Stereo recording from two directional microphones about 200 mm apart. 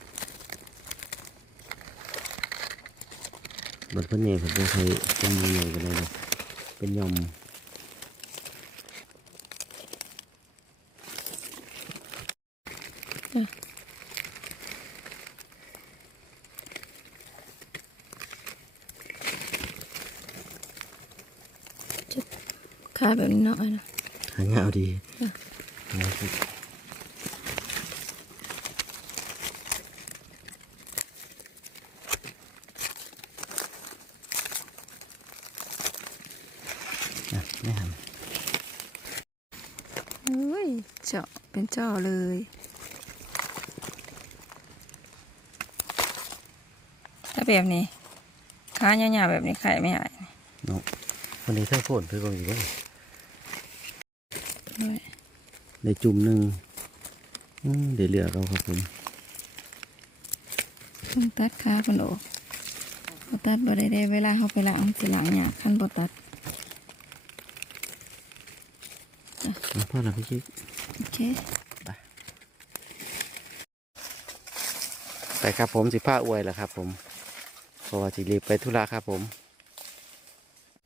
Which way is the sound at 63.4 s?
35° left (ahead or behind).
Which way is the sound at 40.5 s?
15° left (ahead or behind).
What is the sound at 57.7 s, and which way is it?
Speech, centre (ahead or behind).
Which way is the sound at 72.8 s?
45° left (ahead or behind).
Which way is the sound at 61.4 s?
40° left (ahead or behind).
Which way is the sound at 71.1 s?
40° left (ahead or behind).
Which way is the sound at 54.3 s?
50° left (ahead or behind).